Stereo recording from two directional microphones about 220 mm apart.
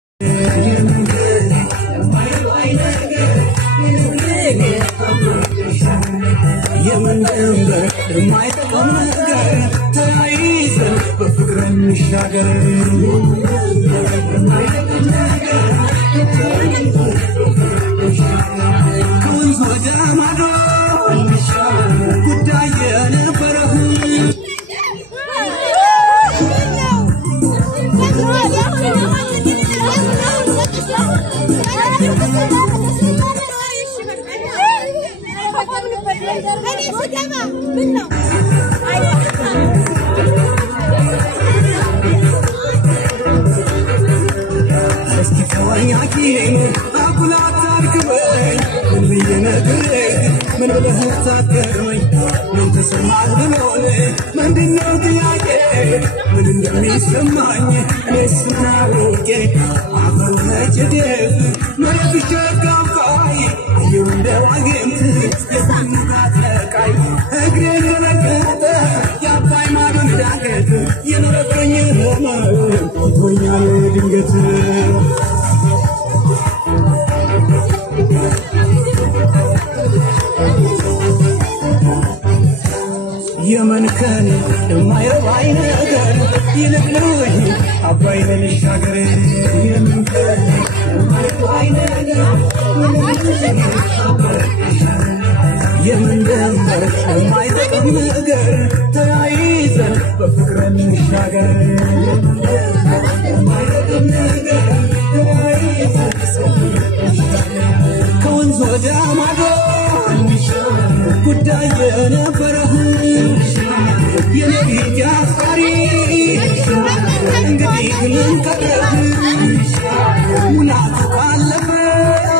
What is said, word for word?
Yemen can my wine in a blue, a brain and a sugar. Yemen can my wine Yemen can my sugar. The eyes of the grand sugar. Cones were down my road. Good day, for a you need your story, and the evening, not all of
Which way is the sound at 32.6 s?
15° right (ahead or behind).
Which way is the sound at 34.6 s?
5° left (ahead or behind).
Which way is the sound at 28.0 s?
10° left (ahead or behind).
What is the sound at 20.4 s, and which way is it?
Music, 50° right (ahead or behind).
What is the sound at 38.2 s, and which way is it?
Music, 50° right (ahead or behind).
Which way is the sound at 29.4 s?
55° right (ahead or behind).